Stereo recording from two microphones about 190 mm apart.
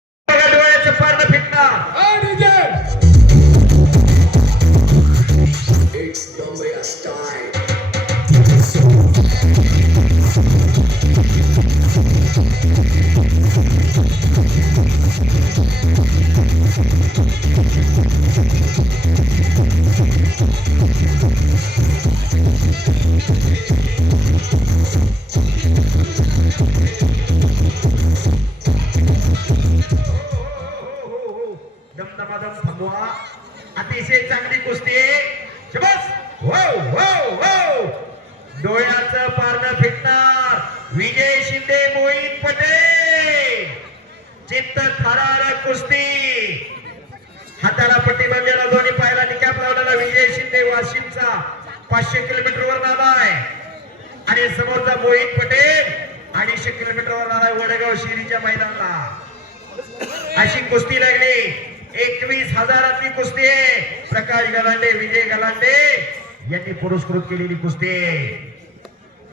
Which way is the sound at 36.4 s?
60° right (ahead or behind).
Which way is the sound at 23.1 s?
60° right (ahead or behind).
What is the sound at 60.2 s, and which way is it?
A man's voice, 60° right (ahead or behind).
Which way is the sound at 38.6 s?
60° right (ahead or behind).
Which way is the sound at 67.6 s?
65° right (ahead or behind).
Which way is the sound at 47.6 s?
60° right (ahead or behind).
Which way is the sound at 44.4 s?
65° right (ahead or behind).